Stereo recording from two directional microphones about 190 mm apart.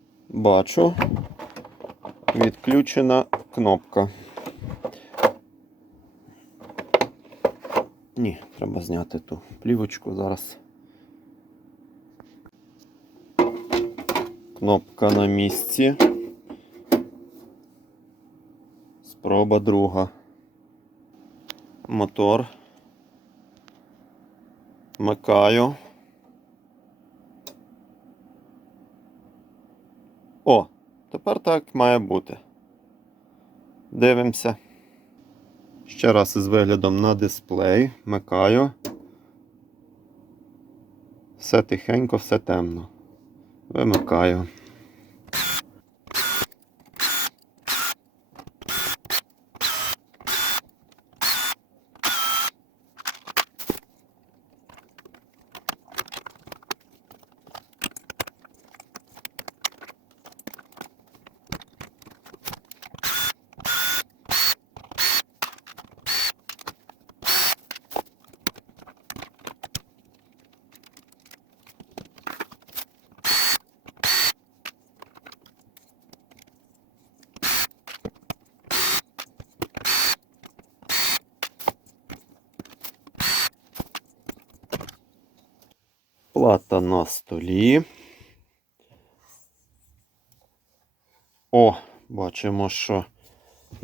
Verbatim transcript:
Бачу, відключена кнопка. Ні, треба зняти ту плівочку зараз. Кнопка на місці. Спроба друга. Мотор. Вмикаю. О, тепер так має бути. Дивимося. Ще раз із виглядом на дисплей. Вмикаю. Все тихенько, все темно. Вимикаю. Плата на столі. О, бачимо, що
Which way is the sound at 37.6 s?
15° right (ahead or behind).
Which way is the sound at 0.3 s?
30° left (ahead or behind).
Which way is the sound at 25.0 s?
Centre (ahead or behind).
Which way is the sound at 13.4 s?
25° left (ahead or behind).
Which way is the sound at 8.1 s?
40° left (ahead or behind).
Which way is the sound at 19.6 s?
20° left (ahead or behind).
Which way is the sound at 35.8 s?
Centre (ahead or behind).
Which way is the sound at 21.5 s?
5° left (ahead or behind).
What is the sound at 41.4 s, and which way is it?
Speech, 5° left (ahead or behind).